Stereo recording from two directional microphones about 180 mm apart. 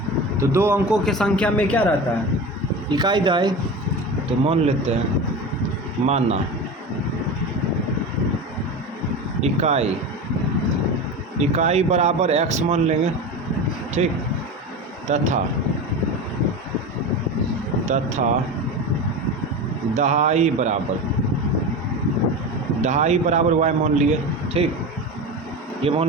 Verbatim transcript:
तो दो अंकों की संख्या में क्या रहता है, इकाई दहाई। तो मान लेते हैं, माना इकाई इकाई बराबर एक्स मान लेंगे, ठीक, तथा तथा दहाई बराबर दहाई बराबर वाई मान लिए, ठीक, ये मान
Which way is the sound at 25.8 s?
30° right (ahead or behind).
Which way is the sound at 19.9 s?
40° right (ahead or behind).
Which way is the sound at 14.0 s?
35° right (ahead or behind).